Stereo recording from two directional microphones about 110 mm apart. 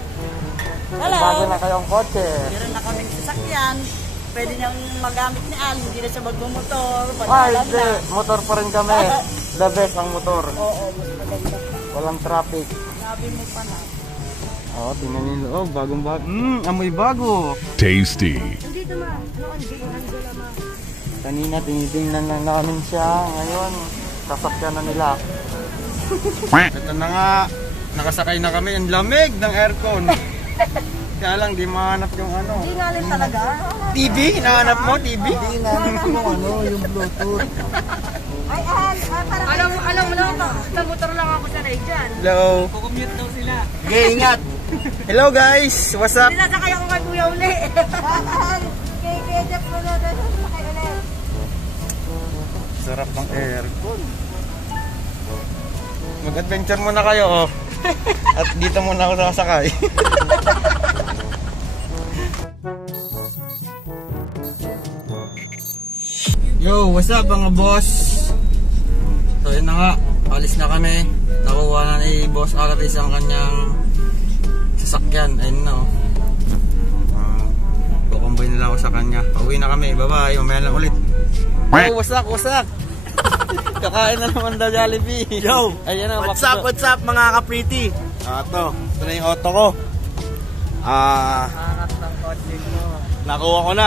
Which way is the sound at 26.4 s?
Centre (ahead or behind).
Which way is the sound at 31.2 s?
5° left (ahead or behind).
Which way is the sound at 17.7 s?
Centre (ahead or behind).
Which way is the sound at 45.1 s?
20° left (ahead or behind).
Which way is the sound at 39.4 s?
15° left (ahead or behind).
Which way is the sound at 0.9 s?
10° left (ahead or behind).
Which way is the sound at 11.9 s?
Centre (ahead or behind).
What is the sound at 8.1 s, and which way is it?
Speech, 15° right (ahead or behind).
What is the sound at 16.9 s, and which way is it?
Speech, 15° left (ahead or behind).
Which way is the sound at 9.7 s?
Centre (ahead or behind).